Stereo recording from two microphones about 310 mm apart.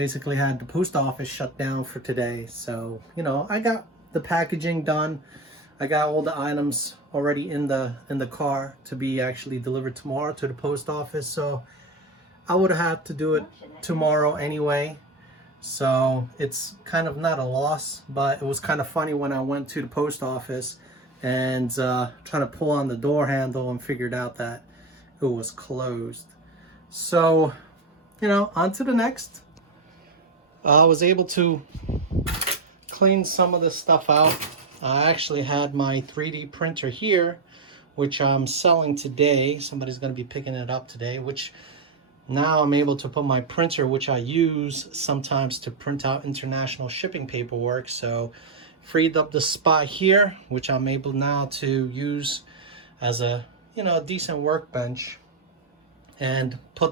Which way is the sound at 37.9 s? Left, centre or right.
Centre.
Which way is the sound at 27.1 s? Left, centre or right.
Centre.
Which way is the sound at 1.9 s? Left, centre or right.
Centre.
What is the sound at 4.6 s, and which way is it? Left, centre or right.
Speech, centre.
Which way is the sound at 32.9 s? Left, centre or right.
Right.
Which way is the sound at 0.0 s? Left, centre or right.
Right.